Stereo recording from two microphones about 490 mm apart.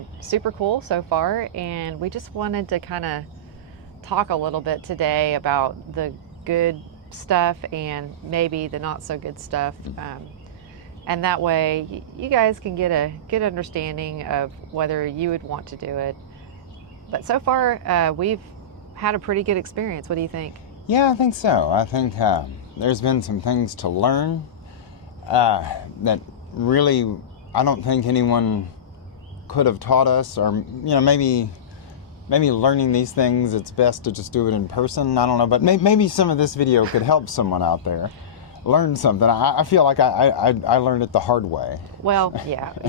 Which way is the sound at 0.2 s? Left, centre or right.
Right.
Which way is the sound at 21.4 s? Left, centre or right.
Left.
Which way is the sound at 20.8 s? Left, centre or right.
Left.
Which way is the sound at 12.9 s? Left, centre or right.
Right.